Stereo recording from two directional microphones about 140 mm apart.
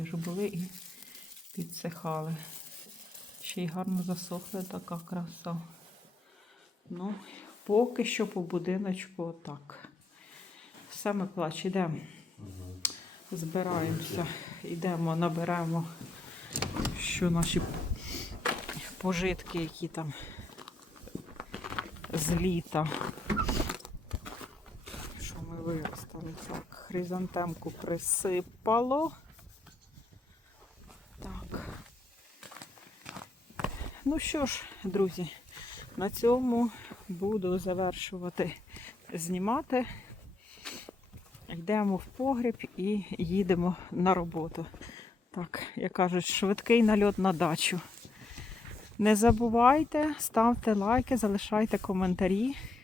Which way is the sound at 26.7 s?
25° left (ahead or behind).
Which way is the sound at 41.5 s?
20° left (ahead or behind).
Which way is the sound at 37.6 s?
40° left (ahead or behind).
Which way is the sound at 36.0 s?
25° left (ahead or behind).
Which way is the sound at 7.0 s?
10° left (ahead or behind).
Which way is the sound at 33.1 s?
5° right (ahead or behind).